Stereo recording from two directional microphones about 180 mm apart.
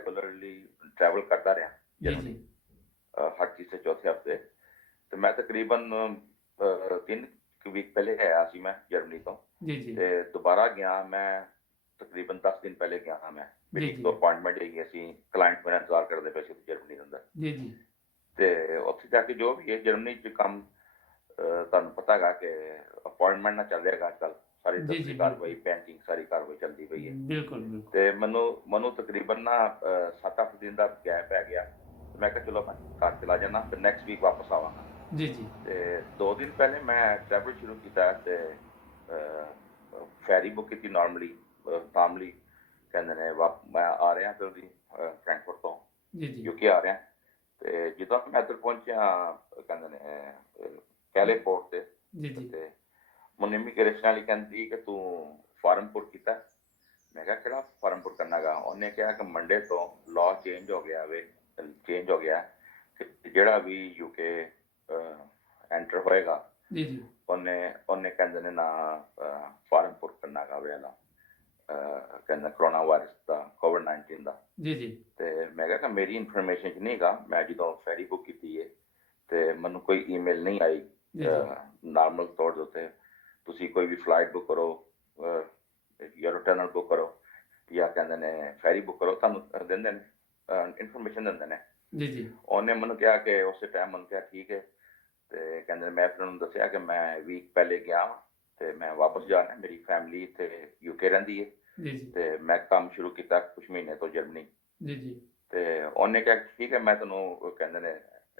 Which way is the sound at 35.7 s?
35° left (ahead or behind).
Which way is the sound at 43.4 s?
35° left (ahead or behind).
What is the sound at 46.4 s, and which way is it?
Speech, 35° left (ahead or behind).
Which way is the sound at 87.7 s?
35° left (ahead or behind).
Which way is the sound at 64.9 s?
35° left (ahead or behind).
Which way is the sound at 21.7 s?
35° left (ahead or behind).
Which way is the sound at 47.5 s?
35° left (ahead or behind).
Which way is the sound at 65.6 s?
35° left (ahead or behind).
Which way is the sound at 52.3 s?
35° left (ahead or behind).